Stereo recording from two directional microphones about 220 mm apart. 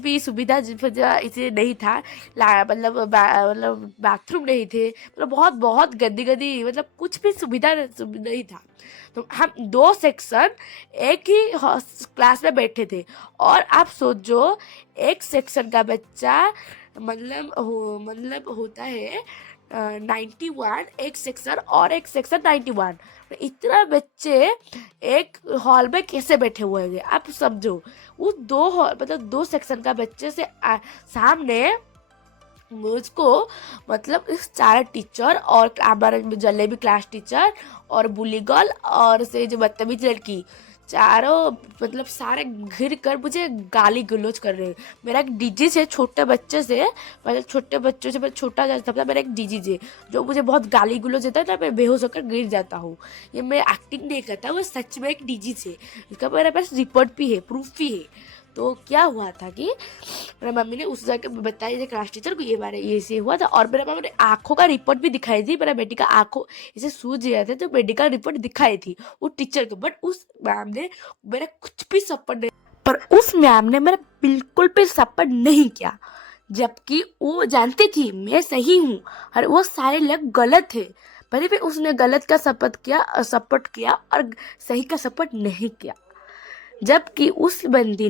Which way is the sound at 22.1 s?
35° left (ahead or behind).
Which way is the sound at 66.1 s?
35° left (ahead or behind).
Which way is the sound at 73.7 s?
30° left (ahead or behind).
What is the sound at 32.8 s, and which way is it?
A woman's voice, 30° left (ahead or behind).